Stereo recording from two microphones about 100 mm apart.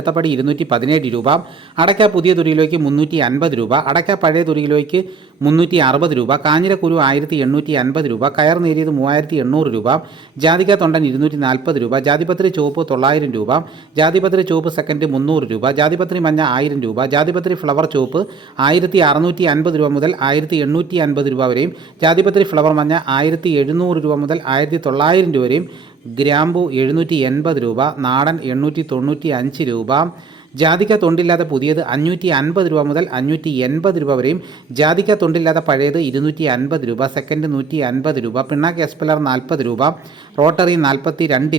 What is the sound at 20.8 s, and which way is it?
Speech, 50° right (ahead or behind).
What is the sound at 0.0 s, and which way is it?
A man's voice, 55° right (ahead or behind).